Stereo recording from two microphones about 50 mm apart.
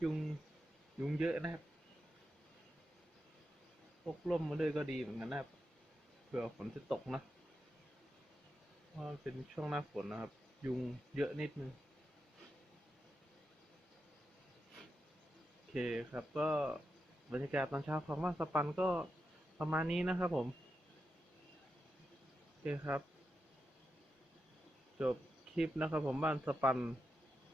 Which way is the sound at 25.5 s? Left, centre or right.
Right.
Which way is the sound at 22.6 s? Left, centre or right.
Right.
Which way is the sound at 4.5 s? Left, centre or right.
Centre.